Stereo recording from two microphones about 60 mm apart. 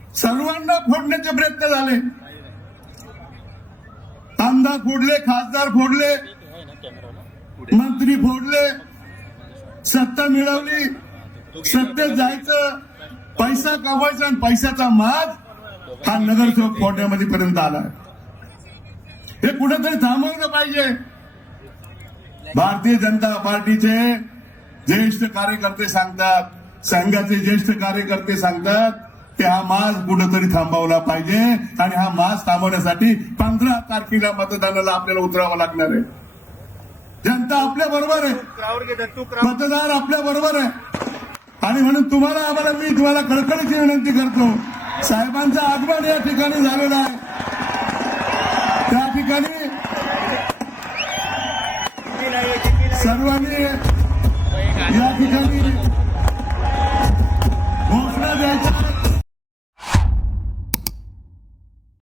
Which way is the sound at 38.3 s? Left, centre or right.
Right.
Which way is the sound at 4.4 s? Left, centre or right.
Left.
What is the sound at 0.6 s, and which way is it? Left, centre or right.
A man's voice, left.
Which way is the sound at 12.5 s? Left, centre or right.
Left.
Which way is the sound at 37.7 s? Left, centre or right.
Left.